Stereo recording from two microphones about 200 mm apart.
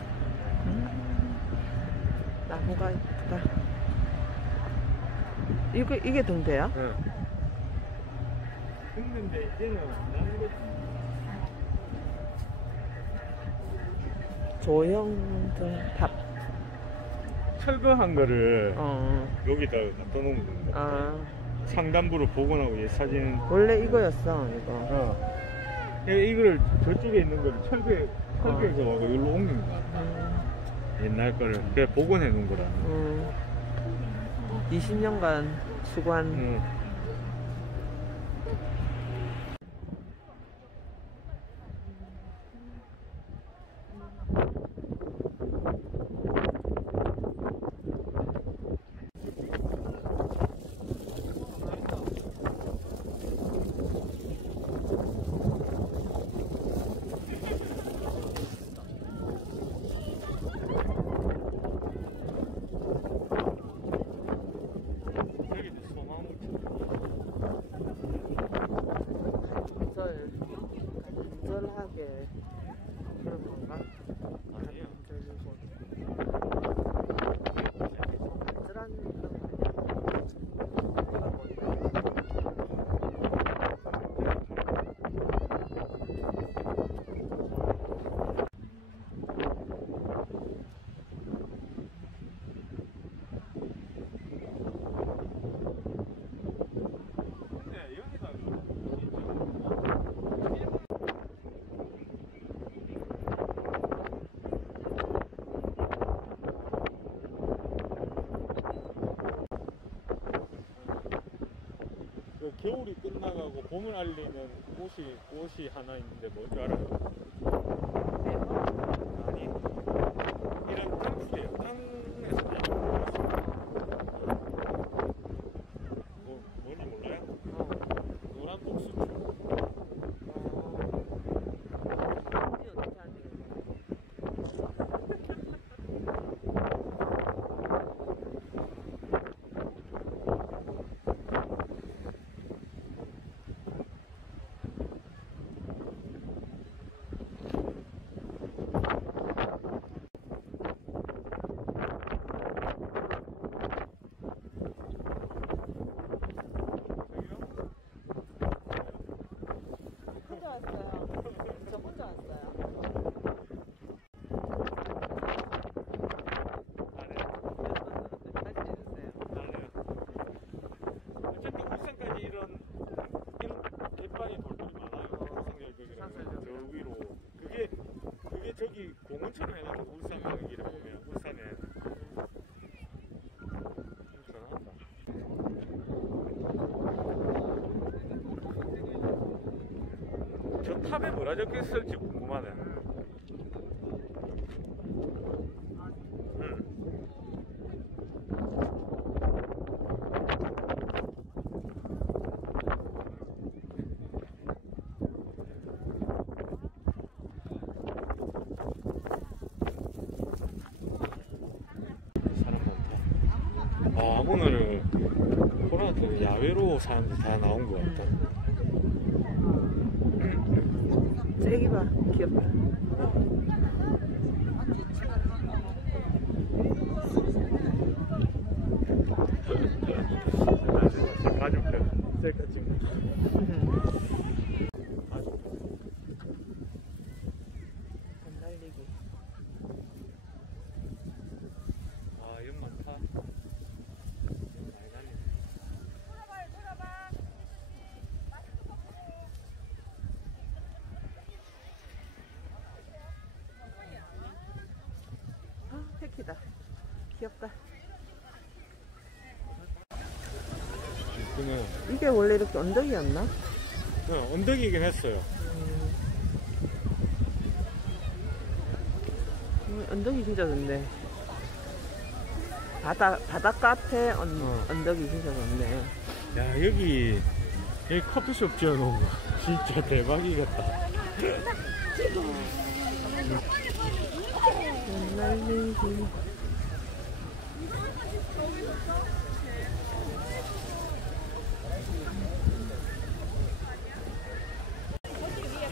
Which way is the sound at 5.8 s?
5° left (ahead or behind).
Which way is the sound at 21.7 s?
45° right (ahead or behind).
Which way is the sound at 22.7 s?
45° right (ahead or behind).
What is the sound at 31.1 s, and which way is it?
Speech, 50° right (ahead or behind).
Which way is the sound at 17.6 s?
60° right (ahead or behind).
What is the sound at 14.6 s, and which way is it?
Speech, 10° right (ahead or behind).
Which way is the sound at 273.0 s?
5° left (ahead or behind).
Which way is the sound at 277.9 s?
30° left (ahead or behind).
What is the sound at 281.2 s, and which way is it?
Speech, 50° left (ahead or behind).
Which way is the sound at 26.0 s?
50° right (ahead or behind).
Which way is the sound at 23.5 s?
15° right (ahead or behind).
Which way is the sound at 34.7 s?
Centre (ahead or behind).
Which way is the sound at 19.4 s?
50° right (ahead or behind).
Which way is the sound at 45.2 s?
Centre (ahead or behind).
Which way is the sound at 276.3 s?
45° left (ahead or behind).